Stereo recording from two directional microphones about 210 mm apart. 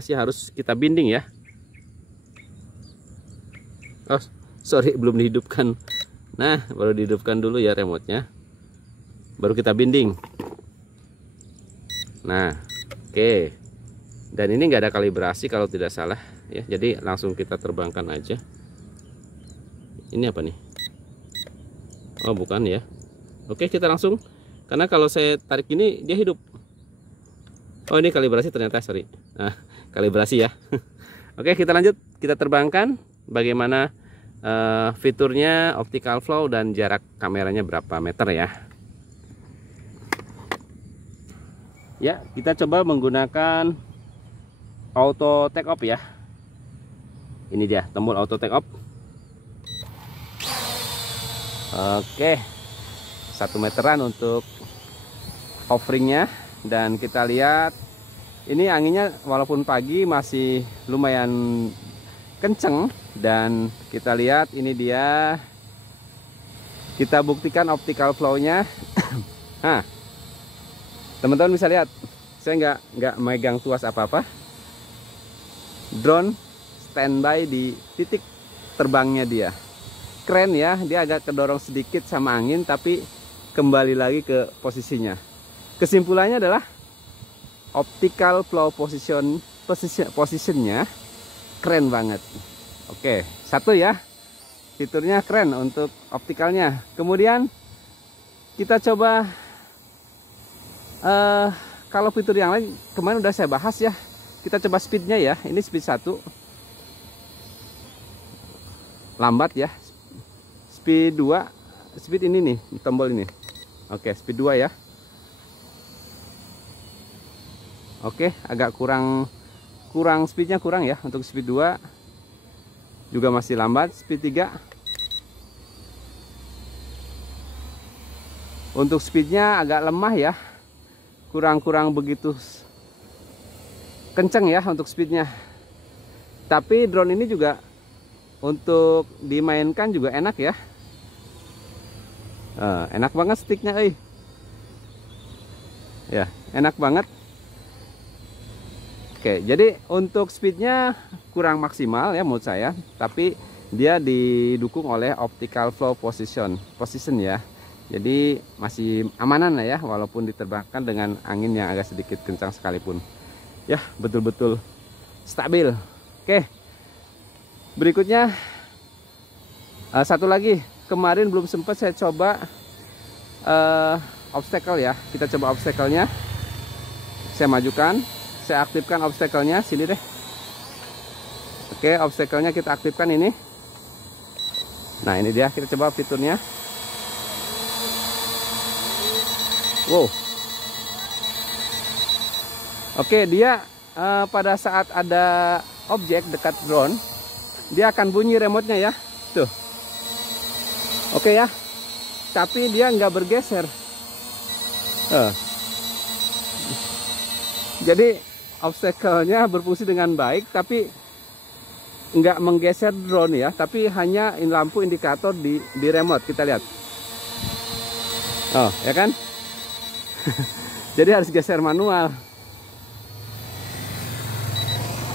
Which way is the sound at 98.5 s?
15° left (ahead or behind).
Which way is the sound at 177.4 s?
15° left (ahead or behind).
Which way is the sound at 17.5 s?
25° right (ahead or behind).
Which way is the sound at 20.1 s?
30° right (ahead or behind).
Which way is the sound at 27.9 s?
30° right (ahead or behind).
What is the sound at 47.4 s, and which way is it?
Speech, 15° left (ahead or behind).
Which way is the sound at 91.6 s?
15° left (ahead or behind).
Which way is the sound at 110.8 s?
15° left (ahead or behind).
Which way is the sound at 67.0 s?
15° left (ahead or behind).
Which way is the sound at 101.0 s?
15° left (ahead or behind).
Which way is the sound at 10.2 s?
Centre (ahead or behind).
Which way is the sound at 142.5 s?
15° left (ahead or behind).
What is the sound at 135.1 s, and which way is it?
Speech, 15° left (ahead or behind).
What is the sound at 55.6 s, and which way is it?
Speech, 10° left (ahead or behind).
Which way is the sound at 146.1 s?
15° left (ahead or behind).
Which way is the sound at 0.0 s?
20° right (ahead or behind).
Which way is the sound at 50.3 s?
Centre (ahead or behind).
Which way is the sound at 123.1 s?
15° left (ahead or behind).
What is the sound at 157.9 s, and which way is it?
Speech, 15° left (ahead or behind).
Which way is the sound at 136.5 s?
15° left (ahead or behind).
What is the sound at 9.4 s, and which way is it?
Speech, 20° right (ahead or behind).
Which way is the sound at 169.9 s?
15° left (ahead or behind).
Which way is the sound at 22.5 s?
30° right (ahead or behind).